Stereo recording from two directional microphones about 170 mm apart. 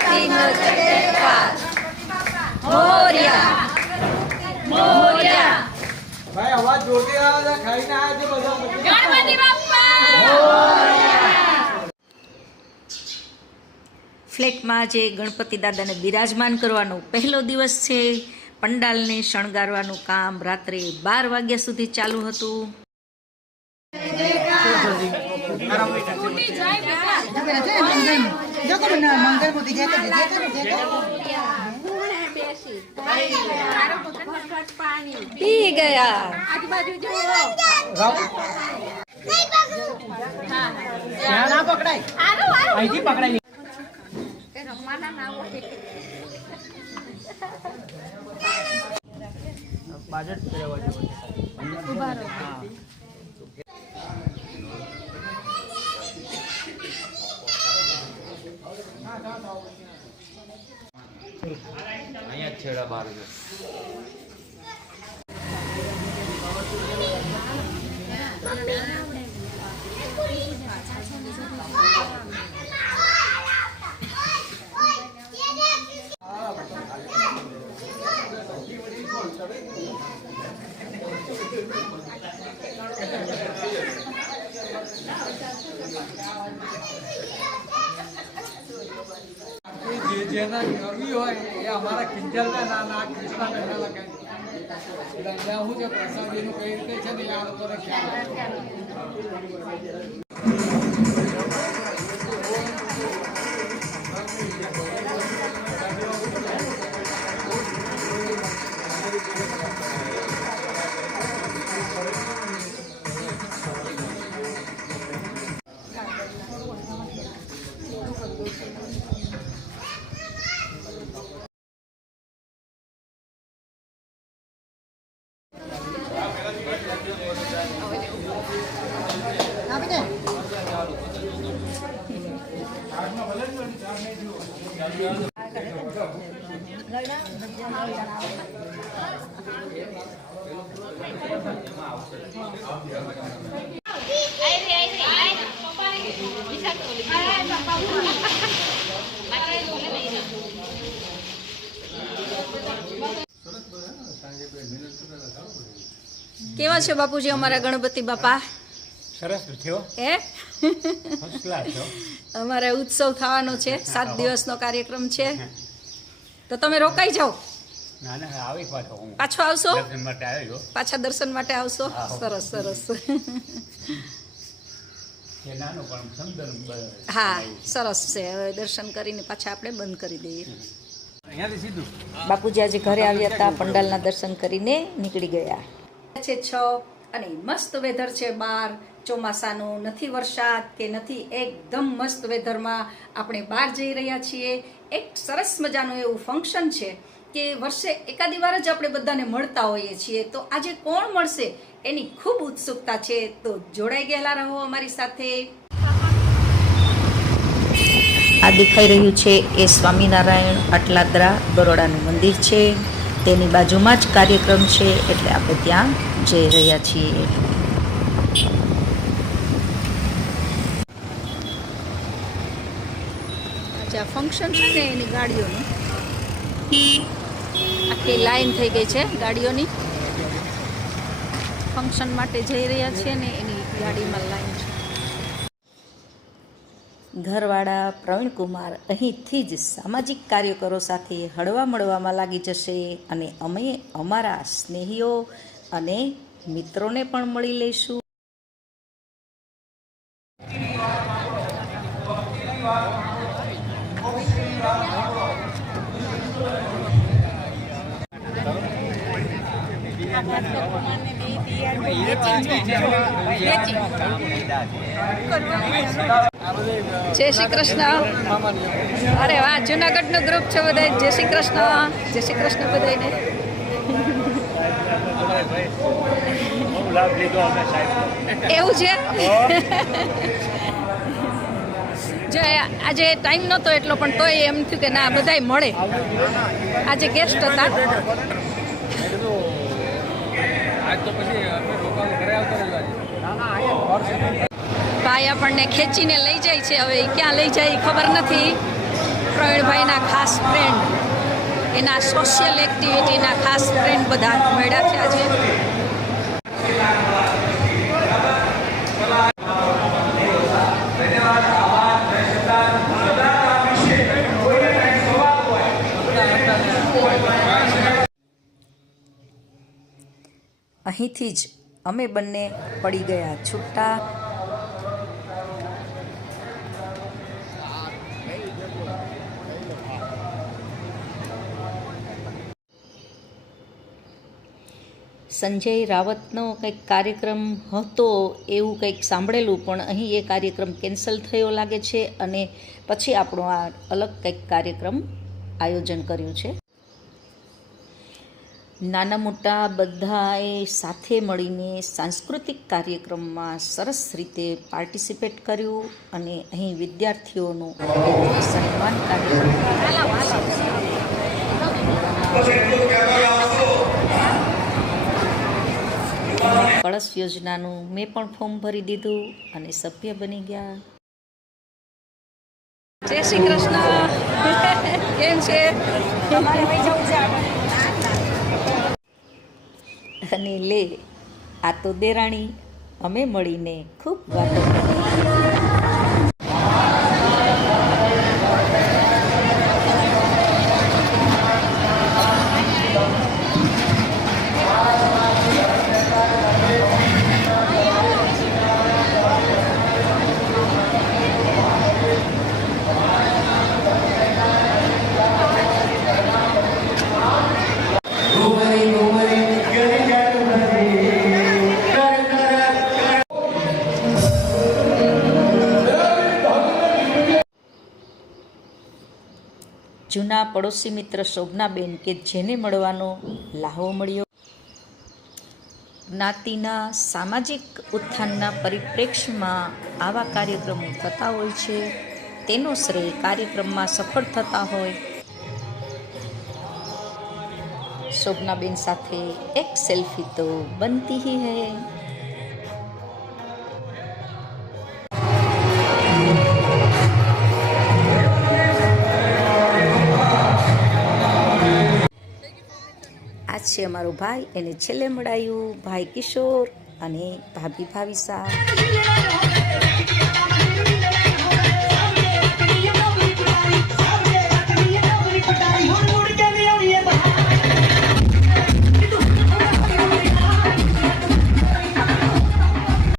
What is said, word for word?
तीनों चढ़े पास मोरिया मोरिया भाई आवाज जोरથી આવો ખાઈને આજો બધા ગણપતિ બાપ્પા મોરિયા ફ્લેટમાં જે ગણપતિ દાદાને બિરાજમાન કરવાનો પહેલો દિવસ છે પંડાલને શણગારવાનું કામ રાત્રે બાર વાગ્યા સુધી ચાલુ હતું પી ગયા ના પકડાય અહીંથી પકડાય બજેટ ફેરવા જેવો છે ઉભા રહો હા અહીંયા છેડા બાર છે જેના રવિ હોય એ અમારા કિંજલના નાના કૃષ્ણના નાના લગાય એટલે હું જે પ્રસાદીનું કઈ રીતે છે ને આ લોકોને ખ્યાલ કેવા છો બાપુજી અમારા ગણપતિ બાપા સરસ થયો હે ફર્સ્ટ ક્લાસ છો અમારે ઉત્સવ થવાનો છે સાત દિવસનો કાર્યક્રમ છે તો તમે રોકાઈ જાઓ ના ના આવી પાછો હું પાછો આવશો દર્શન માટે આવ્યો પાછા દર્શન માટે આવશો સરસ સરસ કે નાનો પણ સમદર હા સરસ છે હવે દર્શન કરીને પાછા આપણે બંધ કરી દઈએ અહીંયાથી સીધું બાપુજી આજે ઘરે આવ્યા હતા પંડાલના દર્શન કરીને નીકળી ગયા છે છ અને મસ્ત વેધર છે બહાર ચોમાસાનું નથી વરસાદ કે નથી એકદમ મસ્ત વેધરમાં આપણે બહાર જઈ રહ્યા છીએ એક સરસ મજાનું એવું ફંક્શન છે કે વર્ષે એકાદી વાર જ આપણે બધાને મળતા હોઈએ છીએ તો આજે કોણ મળશે એની ખૂબ ઉત્સુકતા છે તો જોડાઈ ગયેલા રહો અમારી સાથે આ દેખાઈ રહ્યું છે એ સ્વામિનારાયણ આટલાદરા બરોડાનું મંદિર છે તેની બાજુમાં જ કાર્યક્રમ છે એટલે આપણે ત્યાં જઈ રહ્યા છીએ આ ફંક્શન છે ને એની ગાડીઓનું આખી લાઈન થઈ ગઈ છે ગાડીઓની ફંક્શન માટે જઈ રહ્યા છે ને એની ગાડીમાં લાઈન છે ઘરવાળા પ્રવીણકુમાર અહીંથી જ સામાજિક કાર્યકરો સાથે હળવા મળવામાં લાગી જશે અને અમે અમારા સ્નેહીઓ અને મિત્રોને પણ મળી લઈશું જય શ્રી કૃષ્ણ. અરે વાહ, જુનાગઢ નું ગ્રુપ છે બધા. જય શ્રી કૃષ્ણ. જય શ્રી કૃષ્ણ બધાને. એવું છે. જો આજે ટાઈમ નહોતો એટલો, પણ તોય એમ થયું કે ના બધાય મળે. આજે ગેસ્ટ હતા. ભાઈ આપણને ખેંચીને લઈ જાય છે. હવે ક્યાં લઈ જાય ખબર નથી. પ્રવીણભાઈના ખાસ ફ્રેન્ડ, એના સોશિયલ એક્ટિવિટીના ખાસ ફ્રેન્ડ બધા મળ્યા છે આજે. અહીંથી જ અમે બંને પડી ગયા છૂટા. સંજય રાવતનો કંઈક કાર્યક્રમ હતો એવું કંઈક સાંભળેલું, પણ અહીં એ કાર્યક્રમ કેન્સલ થયો લાગે છે અને પછી આપણો આ અલગ કંઈક કાર્યક્રમ આયોજન કર્યું છે. નાના મોટા બધાએ સાથે મળીને સાંસ્કૃતિક કાર્યક્રમમાં સરસ રીતે પાર્ટિસિપેટ કર્યું અને અહીં વિદ્યાર્થીઓનું સન્માન કાર્યક્રમ. કળશ યોજનાનું મેં પણ ફોર્મ ભરી દીધું અને સભ્ય બની ગયા. જય શ્રી કૃષ્ણ. કેમ છે? અને લે, આ તો દેરાણી. અમે મળીને ખૂબ વાતો કરી. જૂના પડોશી મિત્ર શોભનાબેન કે જેને મળવાનો લાહવો મળ્યો. જ્ઞાતિના સામાજિક ઉત્થાનના પરિપ્રેક્ષ્યમાં આવા કાર્યક્રમો થતા હોય છે. તેનો શ્રેય કાર્યક્રમમાં સફળ થતા હોય. શોભનાબેન સાથે એક સેલ્ફી તો બનતી હી હૈ. છે અમારો ભાઈ, એને છેલ્લે મળાયું. ભાઈ કિશોર અને ભાભી ભાવિસા.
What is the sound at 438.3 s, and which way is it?
A woman's voice, 5° left (ahead or behind).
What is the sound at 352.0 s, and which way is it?
A woman's voice, 15° left (ahead or behind).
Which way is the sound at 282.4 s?
5° left (ahead or behind).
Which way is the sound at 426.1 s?
10° left (ahead or behind).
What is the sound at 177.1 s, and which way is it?
A woman's voice, centre (ahead or behind).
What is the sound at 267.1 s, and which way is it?
Speech, 5° left (ahead or behind).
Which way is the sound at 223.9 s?
5° right (ahead or behind).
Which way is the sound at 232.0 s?
10° left (ahead or behind).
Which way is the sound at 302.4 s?
10° right (ahead or behind).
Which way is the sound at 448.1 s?
15° right (ahead or behind).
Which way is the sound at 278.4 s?
Centre (ahead or behind).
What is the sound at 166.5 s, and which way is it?
A woman's voice, centre (ahead or behind).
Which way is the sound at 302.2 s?
20° left (ahead or behind).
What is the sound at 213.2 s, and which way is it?
Speech, 10° left (ahead or behind).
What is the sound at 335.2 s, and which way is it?
A woman's voice, 5° left (ahead or behind).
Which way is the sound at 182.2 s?
10° left (ahead or behind).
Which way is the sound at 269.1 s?
5° left (ahead or behind).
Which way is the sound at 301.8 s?
5° right (ahead or behind).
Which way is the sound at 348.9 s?
10° left (ahead or behind).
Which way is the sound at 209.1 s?
10° left (ahead or behind).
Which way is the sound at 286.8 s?
10° left (ahead or behind).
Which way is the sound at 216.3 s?
10° left (ahead or behind).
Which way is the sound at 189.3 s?
10° left (ahead or behind).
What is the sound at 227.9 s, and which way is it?
Speech, centre (ahead or behind).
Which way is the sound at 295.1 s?
Centre (ahead or behind).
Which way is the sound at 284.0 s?
Centre (ahead or behind).